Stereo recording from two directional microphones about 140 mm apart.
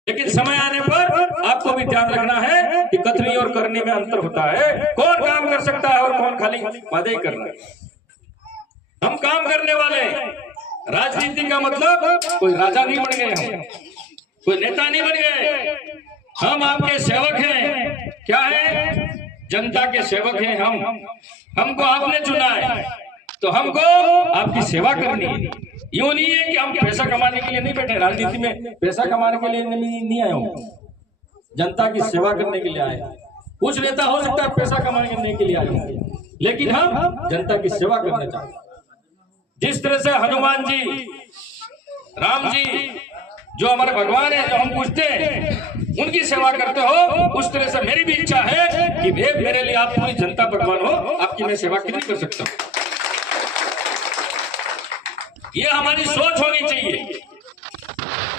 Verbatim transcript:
लेकिन समय आने पर आपको भी ध्यान रखना है कि कथनी और करनी में अंतर होता है। कौन काम कर सकता है और कौन खाली वादे ही करना है। हम काम करने वाले, राजनीति का मतलब कोई राजा नहीं बन गए, हम कोई नेता नहीं बन गए, हम आपके सेवक हैं। क्या है? जनता के सेवक हैं हम। हमको आपने चुना है तो हमको आपकी सेवा करनी है। यूं नहीं है कि हम पैसा कमाने के लिए नहीं बैठे, राजनीति में पैसा कमाने के लिए नहीं, नहीं आए हो, जनता की सेवा करने के लिए आए। कुछ नेता हो सकता है पैसा कमाने के लिए आए होंगे, लेकिन हम जनता की सेवा करना चाहते हैं। जिस तरह से हनुमान जी, राम जी जो हमारे भगवान है, जो हम पूछते हैं उनकी सेवा करते हो, उस तरह से मेरी भी इच्छा है कि वे मेरे लिए आप पूरी जनता भगवान हो, आपकी मैं सेवा कितनी कर सकता हूँ। ये हमारी सोच होनी चाहिए।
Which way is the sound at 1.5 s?
Centre (ahead or behind).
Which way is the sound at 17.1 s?
45° right (ahead or behind).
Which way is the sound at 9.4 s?
5° left (ahead or behind).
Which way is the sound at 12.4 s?
10° left (ahead or behind).